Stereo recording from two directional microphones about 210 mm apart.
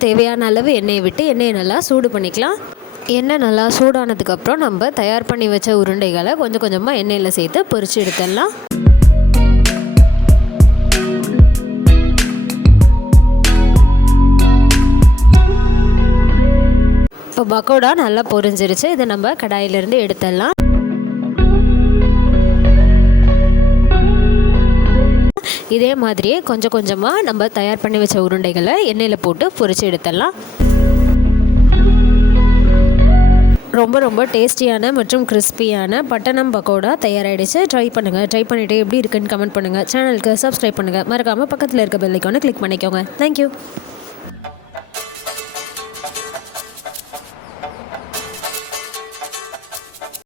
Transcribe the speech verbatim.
தேவையான அளவு எண்ணெயை விட்டு எண்ணெயை நல்லா சூடு பண்ணிக்கலாம். எண்ணெய் நல்லா சூடானதுக்கப்புறம் நம்ம தயார் பண்ணி வச்ச உருண்டைகளை கொஞ்சம் கொஞ்சமாக எண்ணெயில் சேர்த்து பொரிச்சு எடுத்துடலாம். இப்போ பக்கோடா நல்லா பொரிஞ்சிருச்சு. இதை நம்ம கடாயிலிருந்து எடுத்துடலாம். இதே மாதிரியே கொஞ்சம் கொஞ்சமாக நம்ம தயார் பண்ணி வச்ச உருண்டைகளை எண்ணெயில் போட்டு பொரிச்சு எடுத்துடலாம். ரொம்ப ரொம்ப டேஸ்டியான மற்றும் கிறிஸ்பியான பட்டணம் பக்கோடா தயாராகிடுச்சு. ட்ரை பண்ணுங்கள். ட்ரை பண்ணிவிட்டு எப்படி இருக்குன்னு கமெண்ட் பண்ணுங்கள். சேனலுக்கு சப்ஸ்கிரைப் பண்ணுங்கள். மறக்காமல் பக்கத்தில் இருக்க பெல் ஐகானை கிளிக் பண்ணிக்கோங்க. தேங்க்யூ.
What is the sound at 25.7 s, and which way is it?
Speech, 55° left (ahead or behind).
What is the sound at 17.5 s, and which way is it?
Speech, 60° left (ahead or behind).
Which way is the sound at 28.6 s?
55° left (ahead or behind).